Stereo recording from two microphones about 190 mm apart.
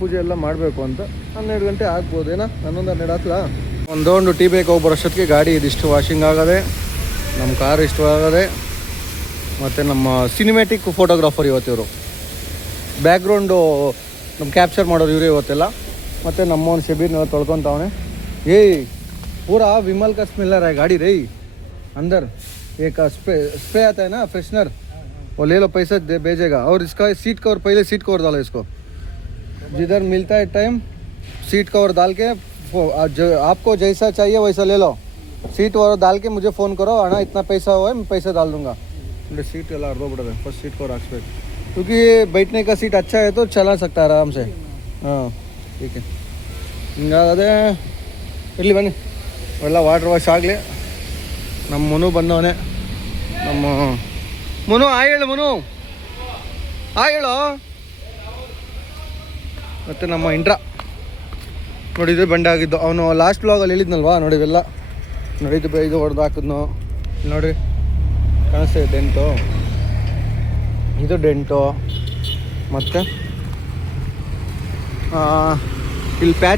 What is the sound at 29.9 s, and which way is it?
Speech, 50° right (ahead or behind).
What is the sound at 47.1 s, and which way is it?
Speech, 65° left (ahead or behind).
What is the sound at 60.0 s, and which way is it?
Speech, 10° left (ahead or behind).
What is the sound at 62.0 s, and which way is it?
A man's voice, 20° left (ahead or behind).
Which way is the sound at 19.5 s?
45° right (ahead or behind).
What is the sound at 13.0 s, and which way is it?
Speech, 5° right (ahead or behind).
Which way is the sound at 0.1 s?
10° left (ahead or behind).